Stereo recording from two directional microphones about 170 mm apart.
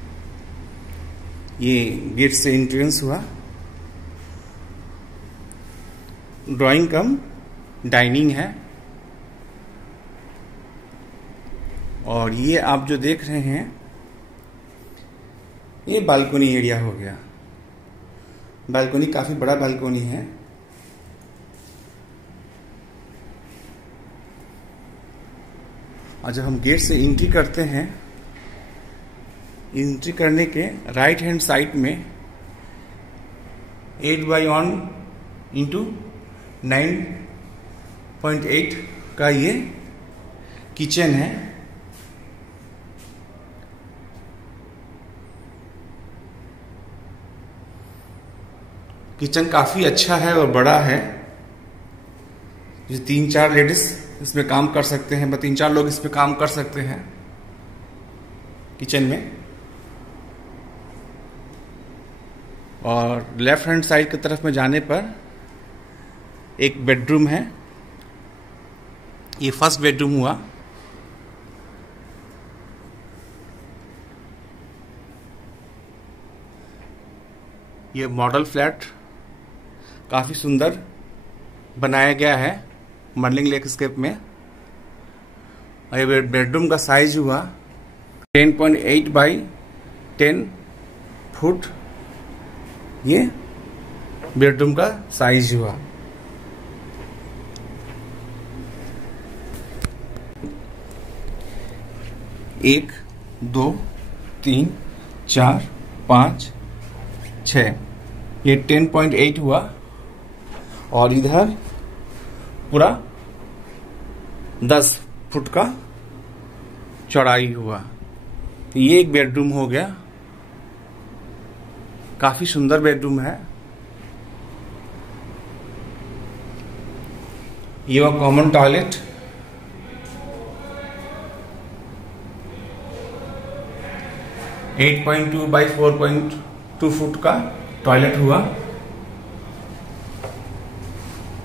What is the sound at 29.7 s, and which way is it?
Speech, 15° left (ahead or behind).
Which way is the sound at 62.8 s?
10° left (ahead or behind).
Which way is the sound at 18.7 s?
20° left (ahead or behind).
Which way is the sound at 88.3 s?
5° left (ahead or behind).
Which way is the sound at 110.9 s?
30° left (ahead or behind).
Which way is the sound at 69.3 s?
Centre (ahead or behind).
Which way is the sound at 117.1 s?
10° left (ahead or behind).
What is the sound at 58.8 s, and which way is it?
Speech, 10° left (ahead or behind).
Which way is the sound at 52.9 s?
5° left (ahead or behind).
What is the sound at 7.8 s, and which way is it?
Speech, 5° left (ahead or behind).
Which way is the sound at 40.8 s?
Centre (ahead or behind).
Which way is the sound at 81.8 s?
5° left (ahead or behind).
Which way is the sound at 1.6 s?
10° left (ahead or behind).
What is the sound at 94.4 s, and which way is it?
A man's voice, centre (ahead or behind).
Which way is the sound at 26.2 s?
20° left (ahead or behind).